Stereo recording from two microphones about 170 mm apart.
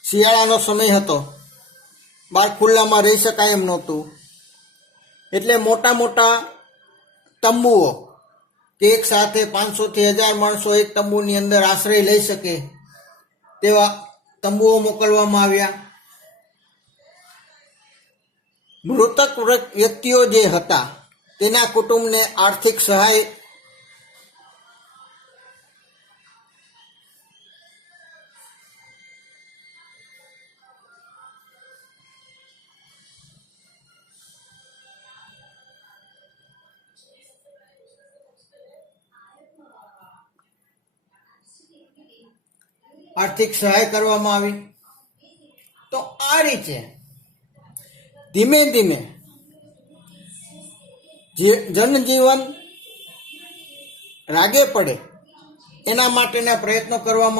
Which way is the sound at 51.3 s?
30° left (ahead or behind).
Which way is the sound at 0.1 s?
30° left (ahead or behind).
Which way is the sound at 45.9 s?
50° left (ahead or behind).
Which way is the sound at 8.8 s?
55° left (ahead or behind).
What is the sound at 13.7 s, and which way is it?
Speech, 50° left (ahead or behind).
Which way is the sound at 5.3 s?
25° left (ahead or behind).